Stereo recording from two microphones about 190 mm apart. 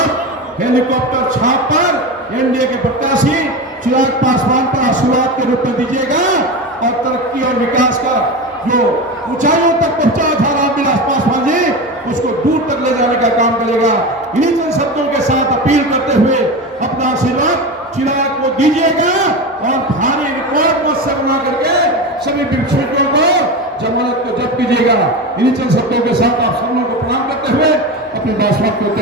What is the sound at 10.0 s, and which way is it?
Speech, 45° right (ahead or behind).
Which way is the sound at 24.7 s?
60° right (ahead or behind).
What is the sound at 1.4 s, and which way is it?
Speech, 45° right (ahead or behind).